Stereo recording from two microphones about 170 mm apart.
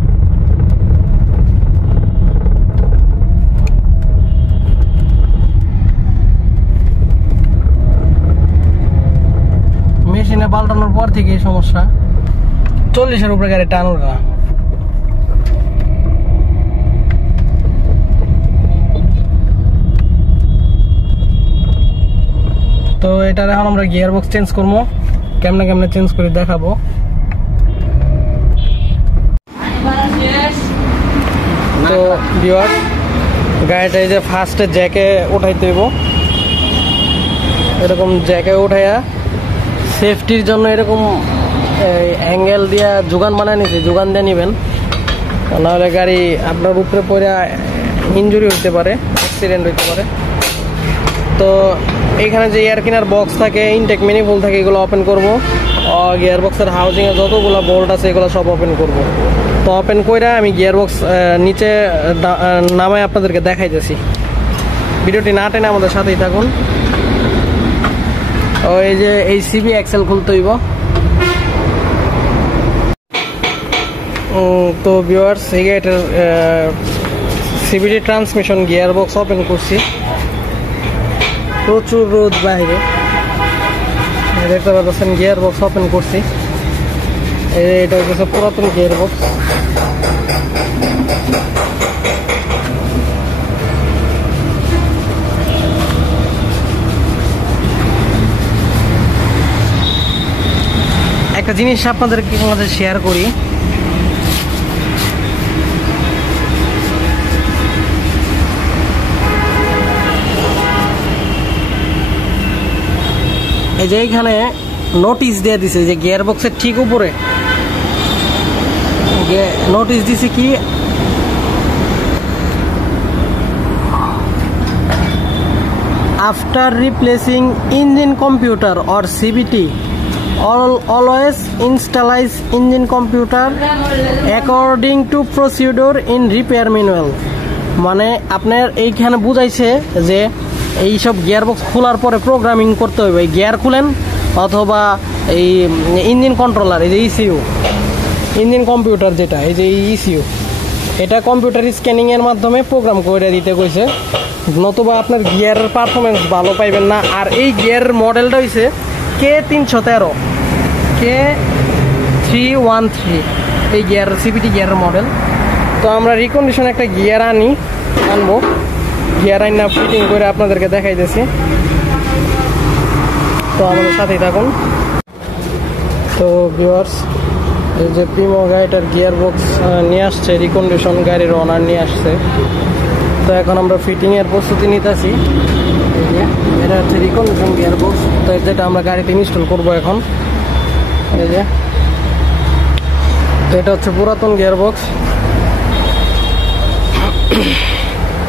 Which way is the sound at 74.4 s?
Centre (ahead or behind).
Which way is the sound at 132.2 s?
20° left (ahead or behind).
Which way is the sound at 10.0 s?
Centre (ahead or behind).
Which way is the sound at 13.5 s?
Centre (ahead or behind).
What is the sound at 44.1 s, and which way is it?
Speech, 10° right (ahead or behind).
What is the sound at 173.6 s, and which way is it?
Speech, 5° right (ahead or behind).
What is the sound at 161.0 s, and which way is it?
Speech, centre (ahead or behind).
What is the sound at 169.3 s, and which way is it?
Speech, 5° right (ahead or behind).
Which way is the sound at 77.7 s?
Centre (ahead or behind).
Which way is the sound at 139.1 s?
5° left (ahead or behind).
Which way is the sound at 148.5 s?
35° left (ahead or behind).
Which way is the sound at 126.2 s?
20° left (ahead or behind).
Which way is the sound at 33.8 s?
Centre (ahead or behind).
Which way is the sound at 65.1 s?
Centre (ahead or behind).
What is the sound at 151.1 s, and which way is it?
Speech, 40° left (ahead or behind).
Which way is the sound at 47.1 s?
25° right (ahead or behind).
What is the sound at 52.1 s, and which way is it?
Speech, 5° left (ahead or behind).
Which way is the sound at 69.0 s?
15° left (ahead or behind).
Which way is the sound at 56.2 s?
Centre (ahead or behind).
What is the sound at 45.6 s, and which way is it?
Speech, 10° right (ahead or behind).